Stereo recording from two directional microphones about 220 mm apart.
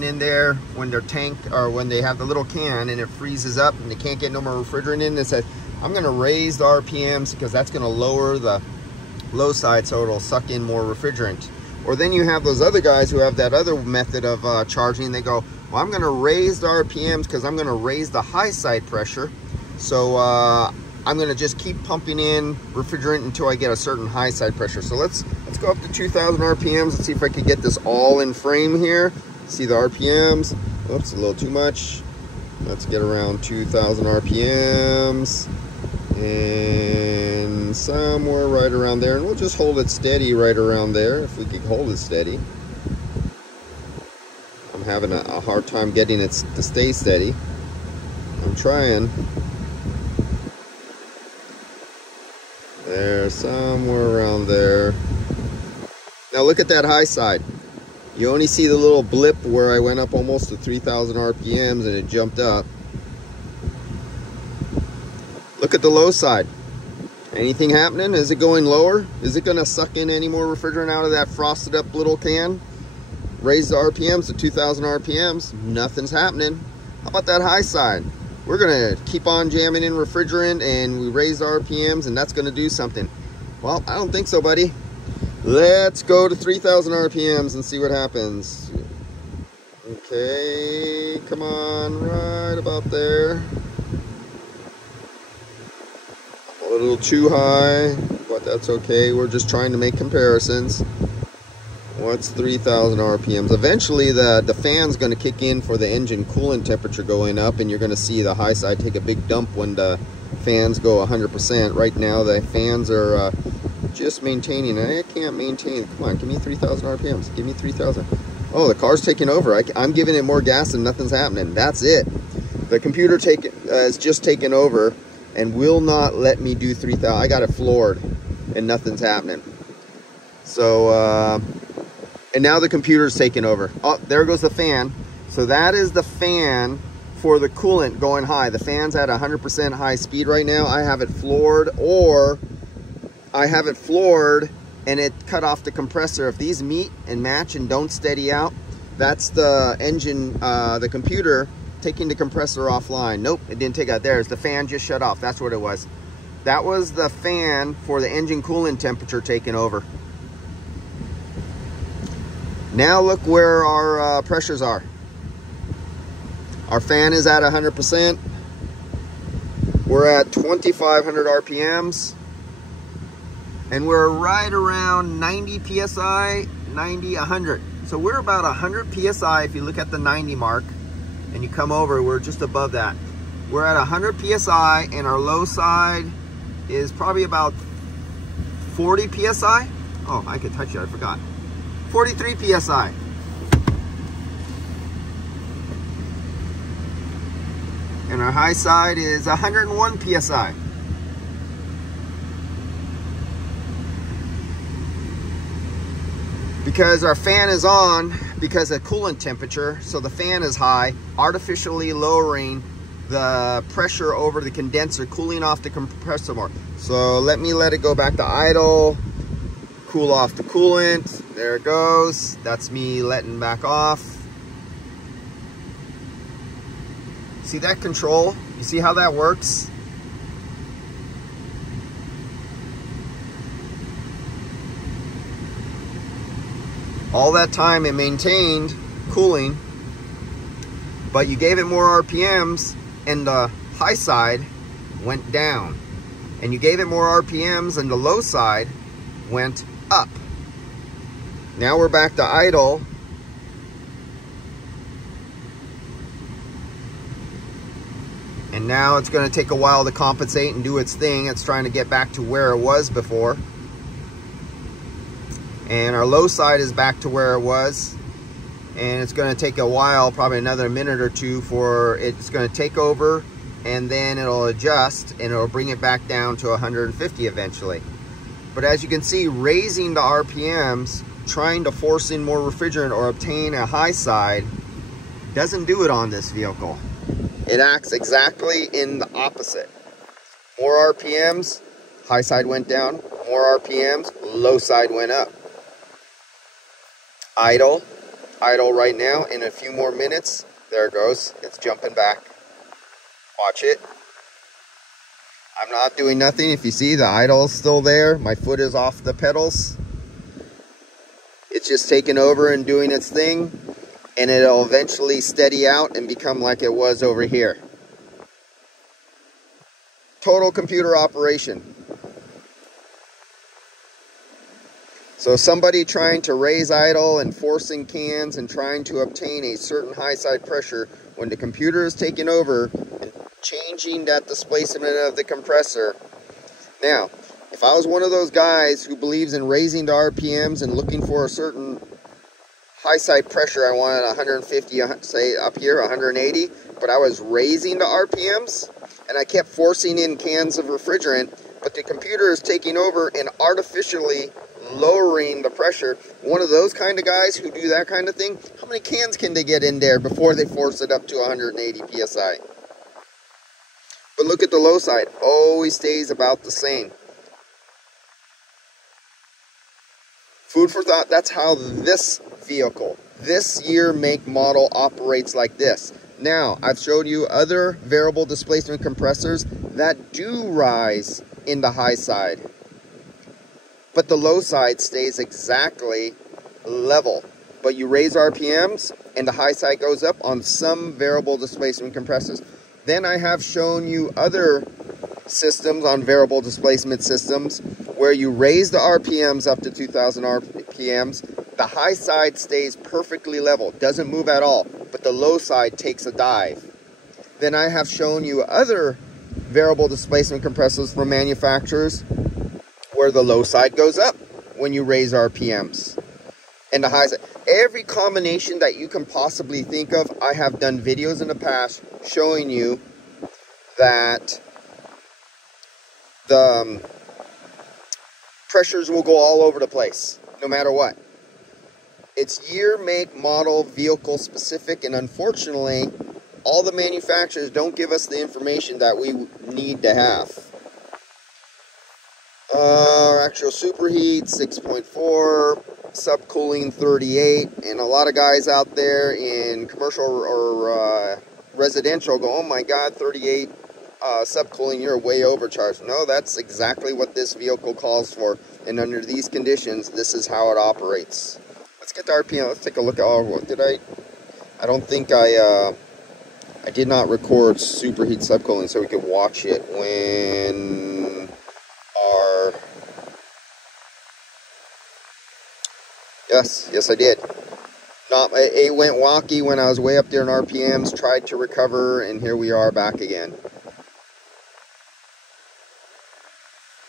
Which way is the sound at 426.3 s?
15° left (ahead or behind).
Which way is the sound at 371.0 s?
15° left (ahead or behind).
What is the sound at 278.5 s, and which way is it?
Speech, 5° left (ahead or behind).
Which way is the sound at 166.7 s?
15° left (ahead or behind).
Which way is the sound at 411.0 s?
10° left (ahead or behind).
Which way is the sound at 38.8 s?
30° left (ahead or behind).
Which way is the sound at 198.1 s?
10° left (ahead or behind).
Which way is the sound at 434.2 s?
5° right (ahead or behind).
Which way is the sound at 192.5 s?
10° left (ahead or behind).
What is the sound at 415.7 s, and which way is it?
Air conditioning, 5° right (ahead or behind).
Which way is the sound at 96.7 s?
20° left (ahead or behind).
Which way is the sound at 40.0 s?
30° left (ahead or behind).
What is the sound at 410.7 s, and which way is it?
Speech, 5° right (ahead or behind).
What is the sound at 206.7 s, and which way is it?
Speech, 10° left (ahead or behind).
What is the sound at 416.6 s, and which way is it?
A man's voice, 10° left (ahead or behind).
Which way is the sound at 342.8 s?
15° left (ahead or behind).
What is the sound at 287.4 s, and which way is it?
Speech, 25° left (ahead or behind).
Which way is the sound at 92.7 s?
20° left (ahead or behind).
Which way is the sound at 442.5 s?
25° left (ahead or behind).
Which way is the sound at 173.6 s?
10° left (ahead or behind).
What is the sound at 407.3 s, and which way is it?
Speech, 15° left (ahead or behind).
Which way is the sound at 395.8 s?
10° left (ahead or behind).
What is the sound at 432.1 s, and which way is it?
Speech, 10° left (ahead or behind).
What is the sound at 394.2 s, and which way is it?
Speech, 10° left (ahead or behind).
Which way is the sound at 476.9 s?
15° left (ahead or behind).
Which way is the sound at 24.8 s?
Centre (ahead or behind).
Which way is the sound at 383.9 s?
15° left (ahead or behind).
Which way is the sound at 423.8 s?
10° left (ahead or behind).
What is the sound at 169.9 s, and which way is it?
Speech, 15° left (ahead or behind).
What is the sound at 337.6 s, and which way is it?
Speech, 30° left (ahead or behind).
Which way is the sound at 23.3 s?
15° left (ahead or behind).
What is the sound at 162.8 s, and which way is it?
Speech, 15° left (ahead or behind).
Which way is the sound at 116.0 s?
20° left (ahead or behind).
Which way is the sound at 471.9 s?
25° left (ahead or behind).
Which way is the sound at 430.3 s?
10° left (ahead or behind).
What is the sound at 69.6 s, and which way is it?
Speech, 25° left (ahead or behind).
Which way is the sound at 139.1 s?
10° left (ahead or behind).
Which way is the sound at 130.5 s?
15° left (ahead or behind).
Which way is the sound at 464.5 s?
20° left (ahead or behind).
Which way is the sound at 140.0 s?
25° left (ahead or behind).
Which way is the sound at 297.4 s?
15° left (ahead or behind).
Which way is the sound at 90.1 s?
15° left (ahead or behind).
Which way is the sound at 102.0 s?
20° left (ahead or behind).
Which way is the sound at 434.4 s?
15° left (ahead or behind).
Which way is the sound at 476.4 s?
Centre (ahead or behind).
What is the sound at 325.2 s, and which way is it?
Speech, 15° left (ahead or behind).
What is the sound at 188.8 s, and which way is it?
Speech, 10° left (ahead or behind).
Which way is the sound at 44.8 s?
30° left (ahead or behind).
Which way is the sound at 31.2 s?
30° left (ahead or behind).